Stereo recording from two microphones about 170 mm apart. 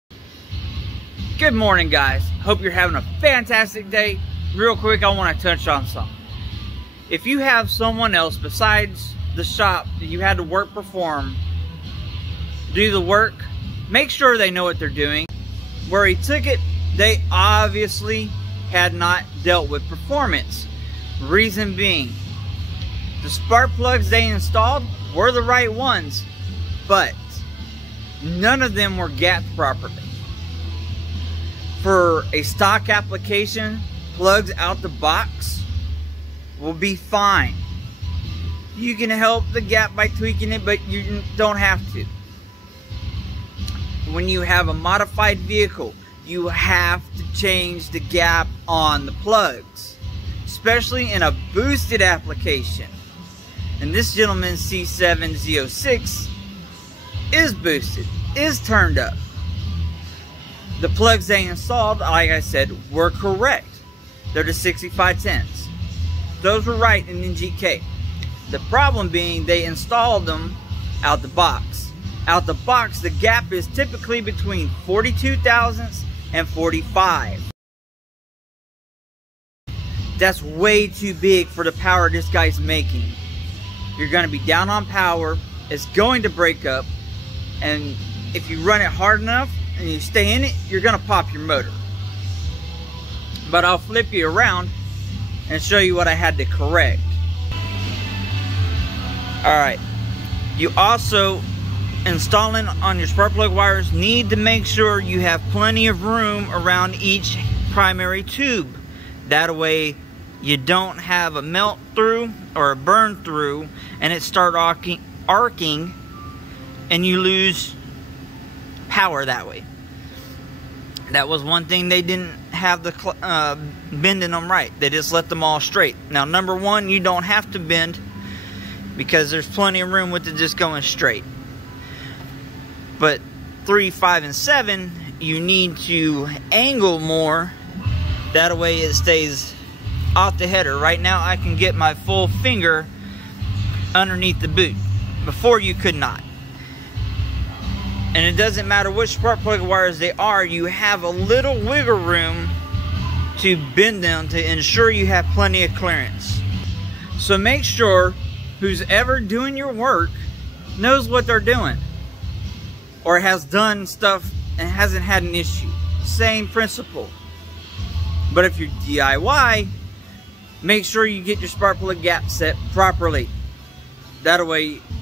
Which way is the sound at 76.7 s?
15° left (ahead or behind).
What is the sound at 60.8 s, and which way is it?
Speech, 10° left (ahead or behind).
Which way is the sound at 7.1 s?
15° left (ahead or behind).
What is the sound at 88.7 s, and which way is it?
Speech, 15° left (ahead or behind).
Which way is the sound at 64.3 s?
15° left (ahead or behind).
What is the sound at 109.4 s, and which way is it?
A man's voice, 10° left (ahead or behind).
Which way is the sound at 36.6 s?
15° left (ahead or behind).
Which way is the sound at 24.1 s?
15° left (ahead or behind).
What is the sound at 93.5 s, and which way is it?
Speech, 15° left (ahead or behind).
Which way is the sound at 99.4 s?
10° left (ahead or behind).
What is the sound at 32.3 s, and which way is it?
Speech, 15° left (ahead or behind).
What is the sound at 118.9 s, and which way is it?
A man's voice, 15° left (ahead or behind).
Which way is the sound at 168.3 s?
10° left (ahead or behind).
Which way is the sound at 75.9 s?
20° left (ahead or behind).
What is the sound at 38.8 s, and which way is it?
Speech, 15° left (ahead or behind).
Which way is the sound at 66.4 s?
15° left (ahead or behind).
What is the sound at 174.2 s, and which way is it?
Speech, 10° left (ahead or behind).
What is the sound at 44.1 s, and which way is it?
Speech, 15° left (ahead or behind).